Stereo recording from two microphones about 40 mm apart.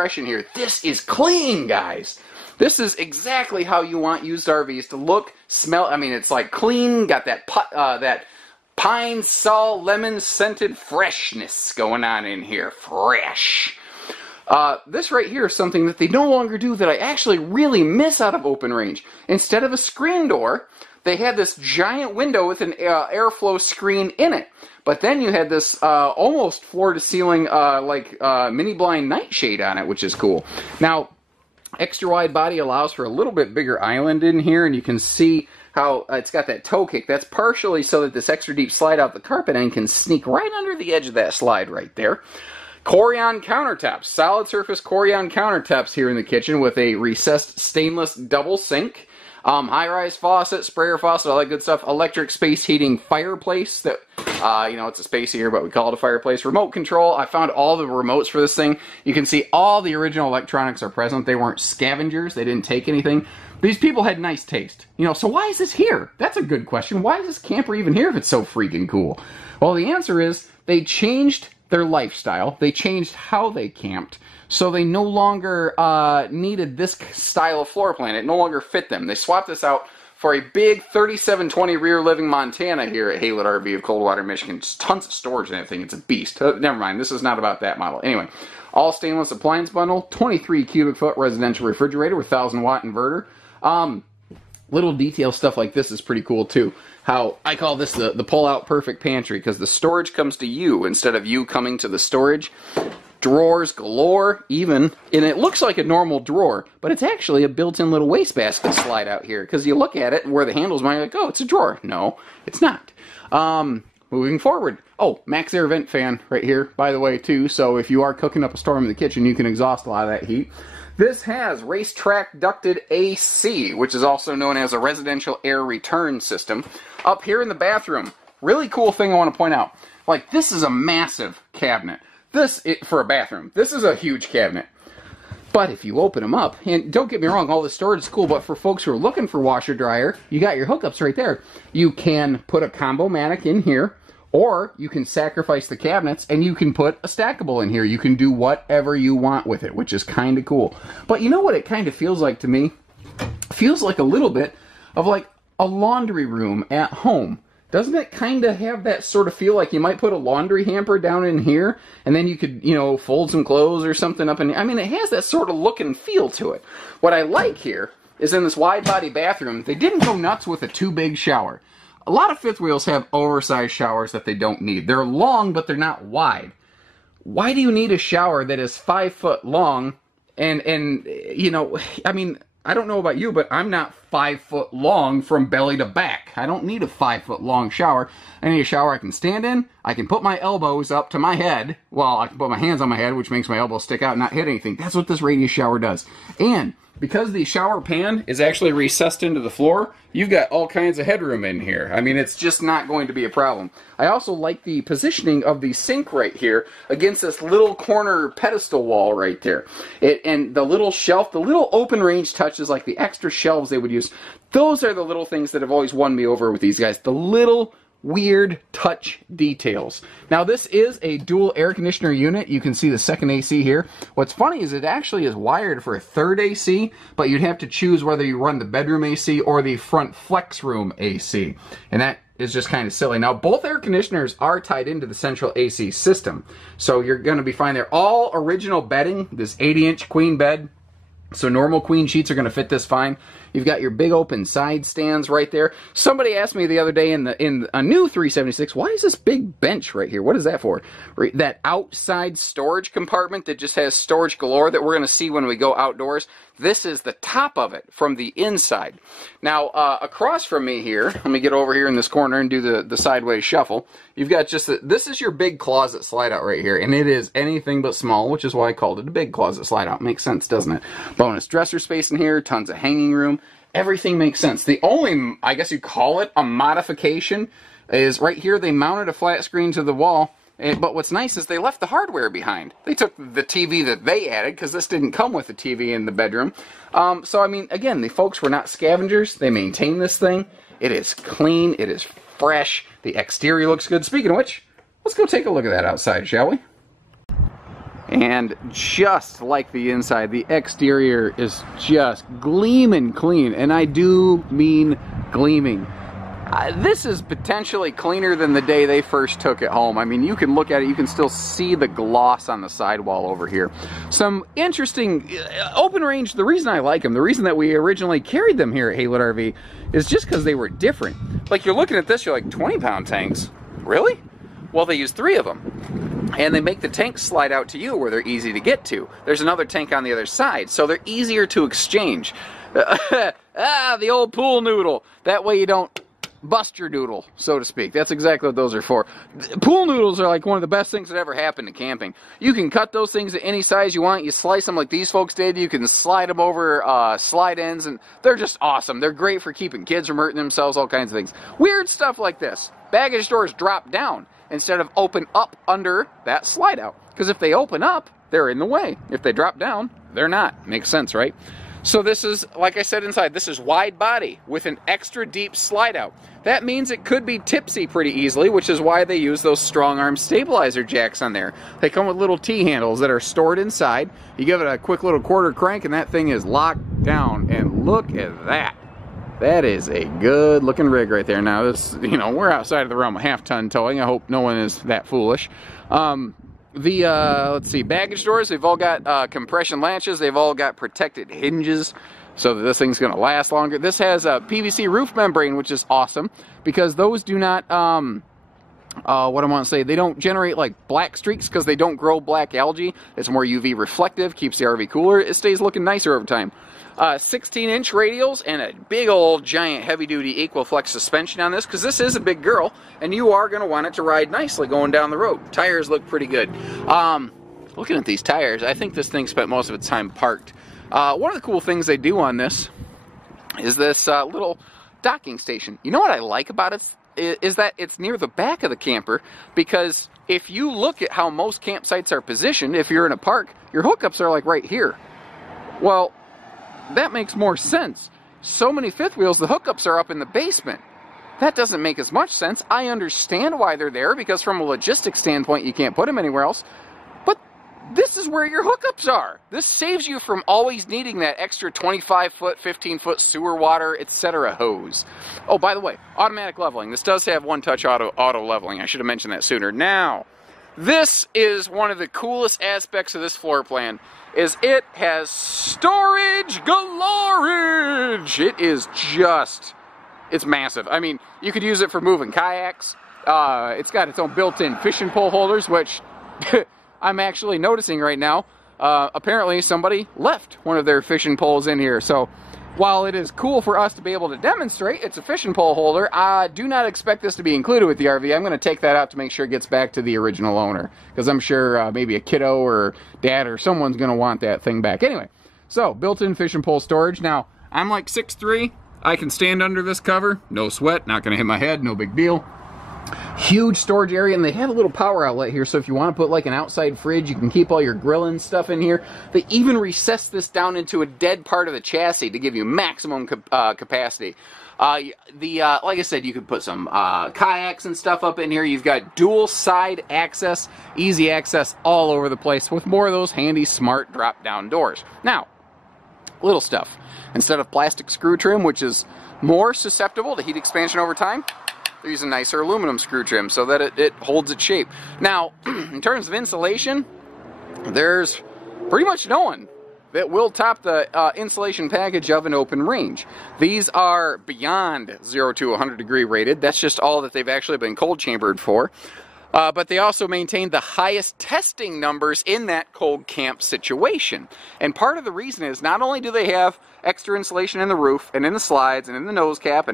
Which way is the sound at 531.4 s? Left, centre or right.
Centre.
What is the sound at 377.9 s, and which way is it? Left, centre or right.
Speech, centre.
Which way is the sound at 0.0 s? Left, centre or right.
Right.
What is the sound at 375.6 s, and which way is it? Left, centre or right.
Speech, centre.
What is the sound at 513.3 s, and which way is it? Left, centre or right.
Speech, right.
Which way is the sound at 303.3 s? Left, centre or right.
Centre.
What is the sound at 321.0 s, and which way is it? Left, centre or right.
Speech, centre.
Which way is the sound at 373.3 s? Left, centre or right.
Centre.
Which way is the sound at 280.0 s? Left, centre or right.
Right.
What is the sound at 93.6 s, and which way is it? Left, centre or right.
Speech, right.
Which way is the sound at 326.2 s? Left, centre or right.
Centre.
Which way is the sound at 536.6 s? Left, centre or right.
Right.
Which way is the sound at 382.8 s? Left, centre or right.
Right.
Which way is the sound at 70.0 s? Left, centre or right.
Right.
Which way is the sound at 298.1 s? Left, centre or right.
Centre.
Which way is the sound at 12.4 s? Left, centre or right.
Right.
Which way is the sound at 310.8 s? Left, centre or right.
Centre.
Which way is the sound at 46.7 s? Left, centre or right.
Right.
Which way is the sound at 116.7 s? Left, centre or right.
Right.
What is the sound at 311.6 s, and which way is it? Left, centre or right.
Speech, right.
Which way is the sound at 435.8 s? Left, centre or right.
Right.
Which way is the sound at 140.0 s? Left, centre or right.
Right.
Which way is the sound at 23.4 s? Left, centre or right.
Right.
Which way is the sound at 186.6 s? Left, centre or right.
Centre.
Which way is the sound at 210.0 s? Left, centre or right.
Right.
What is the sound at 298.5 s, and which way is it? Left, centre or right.
Speech, centre.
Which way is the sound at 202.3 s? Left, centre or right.
Right.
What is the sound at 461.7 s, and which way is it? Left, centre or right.
Speech, centre.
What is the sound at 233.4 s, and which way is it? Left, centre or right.
Speech, right.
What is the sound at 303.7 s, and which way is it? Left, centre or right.
Speech, right.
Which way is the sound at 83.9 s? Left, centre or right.
Right.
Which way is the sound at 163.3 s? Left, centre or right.
Right.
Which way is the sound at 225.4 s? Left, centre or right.
Right.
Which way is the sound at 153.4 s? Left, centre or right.
Right.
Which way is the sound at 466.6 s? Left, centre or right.
Right.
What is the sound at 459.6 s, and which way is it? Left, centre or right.
Speech, centre.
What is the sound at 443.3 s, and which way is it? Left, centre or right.
Speech, right.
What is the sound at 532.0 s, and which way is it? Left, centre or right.
Speech, right.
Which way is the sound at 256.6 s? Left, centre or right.
Right.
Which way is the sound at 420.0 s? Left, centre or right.
Centre.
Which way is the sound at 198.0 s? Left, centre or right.
Centre.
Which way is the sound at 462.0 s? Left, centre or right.
Right.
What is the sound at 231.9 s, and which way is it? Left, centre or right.
Speech, right.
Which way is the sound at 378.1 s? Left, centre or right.
Centre.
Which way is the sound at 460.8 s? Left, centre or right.
Right.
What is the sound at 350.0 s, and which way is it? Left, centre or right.
A man's voice, right.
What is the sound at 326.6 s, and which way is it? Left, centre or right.
Speech, centre.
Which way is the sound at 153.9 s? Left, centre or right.
Right.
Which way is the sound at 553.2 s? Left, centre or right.
Right.